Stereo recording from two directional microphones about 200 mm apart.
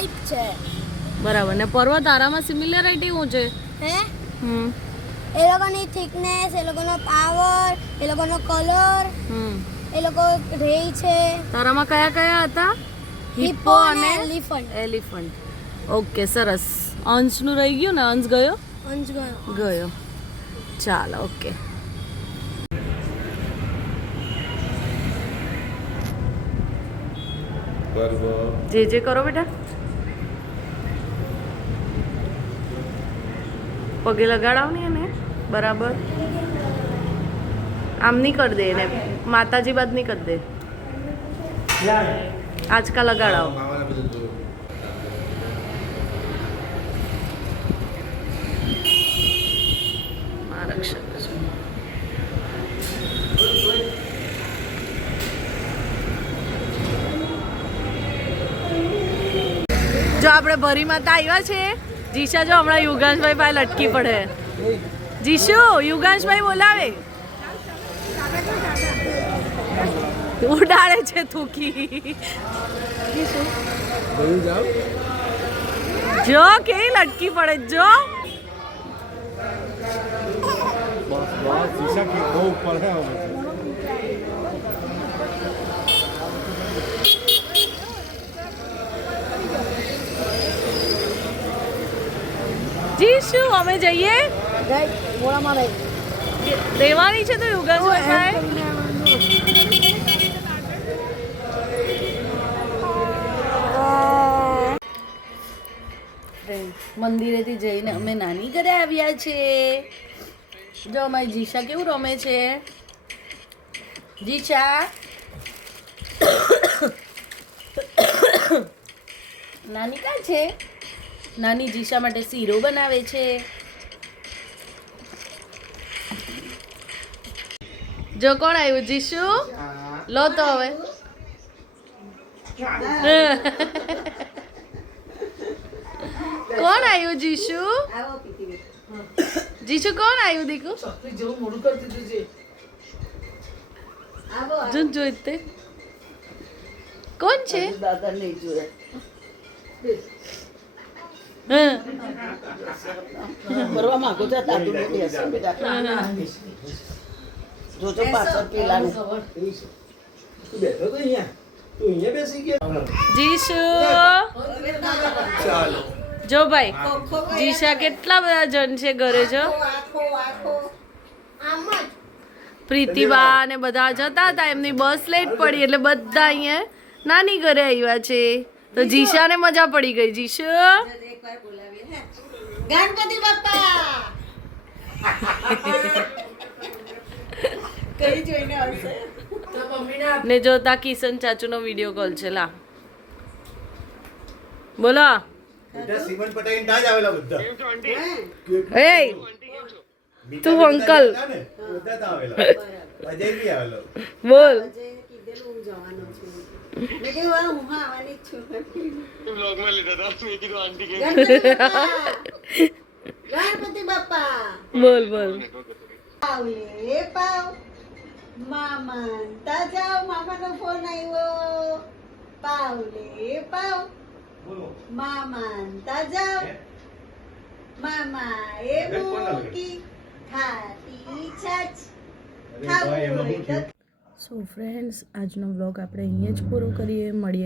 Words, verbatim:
છે બરાબર ને પર્વતારામાં સિમિલરિટી શું છે હે હમ એ લોકોની થિકનેસ એ લોકોનો પાવર એ લોકોનો કલર હમ એ લોકો રેય છે તારામાં કયા કયા હતા હિપ્પો અને એલિફન્ટ એલિફન્ટ ઓકે સરસ અંશનું રહી ગયું ને અંશ ગયો અંશ ગયો ગયો ચાલો ઓકે જે જે કરો બેટા પગે લગાડાવ ને એને બરાબર આમ નહીં કરી દે એને માતાજી બાદ નહીં કરી દે આજકા લગાડાવ જો આપણે ભરી માતા આવ્યા છે જીશા જો હમણાં યુગાંશભાઈ પાસે લટકી પડે જીશુ યુગાંશભાઈ બોલાવે ઉડાડે છે થૂકી જો કે લટકી પડે જો જીશુ અમે જઈએ દેવાની છે તો યુગાંશભાઈ મંદિરેથી જઈને અમે નાની ઘરે આવ્યા છે જો અમારી જીશા કેવું રમે છે જીશા નાની ક્યાં છે નાની જીશા માટે શીરો બનાવે છે જો કોણ આવ્યું જીશુ લો તો હવે કોણ આવ્યું જીશુ જીશુ કોણ આવ્યું દીકુ જુન જોઈતે કોણ છે દાદા નહીં જોયા કરવા માંગો છો તાતું બેટી હશે બેટા જોજો પાછળ પેલાનું બેઠો તો અહીંયા તું અહીંયા બેસી ગયા જીશુ ચાલો જો ભાઈ જીશા કેટલા બધા જણ છે ઘરે જો પ્રીતિબા ને બધા જતા હતા એમની બસ લેટ પડી એટલે બધા અહીંયા નાની ઘરે આવ્યા છે તો જીશા ને મજા પડી ગઈ જીશુ ગણપતિ બાપા કઈ જોઈને આવશે તો મમ્મીના ને જોતા કિશન ચાચુનો વિડિયો કોલ છે લા બોલો બેટા સિમન પટાઈને તા જ આવેલા બધા એ તું અંકલ બધા તા આવેલા અજય બી આવેલો બોલ અજય કીધેલું હું જવાનો છું મે કીધું હું આવવાની છું વ્લોગ માં લીધા હતા મે કીધું આંટી કે ગણપતિ બાપા બોલ બોલ આવલે પાવ મામા તા જાઓ મામાનો ફોન આવ્યો પાવલે પાવ બોલો મામા તા જાઓ મામા એ મૂકી ખાટી છાછ સો ફ્રેન્ડ્સ આજનો વ્લોગ આપણે અહીંયા જ પૂરો કરીએ મળીએ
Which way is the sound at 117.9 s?
20° left (ahead or behind).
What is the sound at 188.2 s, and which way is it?
A woman's voice, 45° right (ahead or behind).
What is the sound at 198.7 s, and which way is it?
A woman's voice, 5° right (ahead or behind).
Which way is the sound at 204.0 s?
5° right (ahead or behind).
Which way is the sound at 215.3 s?
30° right (ahead or behind).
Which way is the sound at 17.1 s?
20° left (ahead or behind).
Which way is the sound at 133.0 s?
Centre (ahead or behind).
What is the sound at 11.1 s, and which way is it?
Speech, 40° left (ahead or behind).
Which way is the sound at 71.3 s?
10° right (ahead or behind).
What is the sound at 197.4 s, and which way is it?
A man's voice, 30° right (ahead or behind).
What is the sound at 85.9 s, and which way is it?
Vehicle, 60° right (ahead or behind).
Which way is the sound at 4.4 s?
10° left (ahead or behind).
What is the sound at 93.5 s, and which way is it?
Speech, centre (ahead or behind).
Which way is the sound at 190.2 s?
Centre (ahead or behind).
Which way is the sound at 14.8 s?
10° left (ahead or behind).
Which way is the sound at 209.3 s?
30° right (ahead or behind).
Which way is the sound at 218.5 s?
Centre (ahead or behind).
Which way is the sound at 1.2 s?
5° left (ahead or behind).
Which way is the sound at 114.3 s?
15° left (ahead or behind).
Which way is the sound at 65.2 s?
10° right (ahead or behind).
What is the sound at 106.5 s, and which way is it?
A woman's voice, 15° left (ahead or behind).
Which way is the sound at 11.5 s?
10° left (ahead or behind).